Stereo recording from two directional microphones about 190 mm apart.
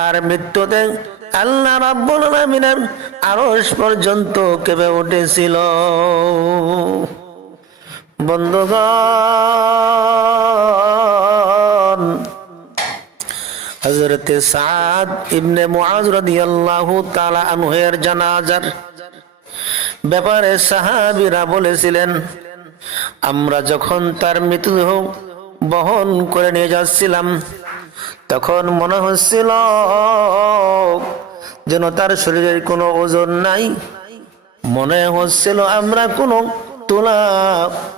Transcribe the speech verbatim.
আর মৃত্যুতে আল্লাহ রাব্বুল আলামিনের আরশ পর্যন্ত কেঁপে উঠেছিল। বন্ধুগণ, হযরতে সাদ ইবনে মুআজ রাদিয়াল্লাহু তাআলা আনহুর জানাজার ব্যাপারে সাহাবীরা বলেছিলেন, আমরা যখন তার মৃতদেহ বহন করে নিয়ে যাচ্ছিলাম তখন মনে হচ্ছিল যেন তার শরীরের কোনো ওজন নাই, মনে হচ্ছিল আমরা কোনো তোলা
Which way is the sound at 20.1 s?
35° right (ahead or behind).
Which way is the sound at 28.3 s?
25° right (ahead or behind).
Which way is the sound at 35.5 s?
25° right (ahead or behind).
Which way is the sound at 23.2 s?
30° right (ahead or behind).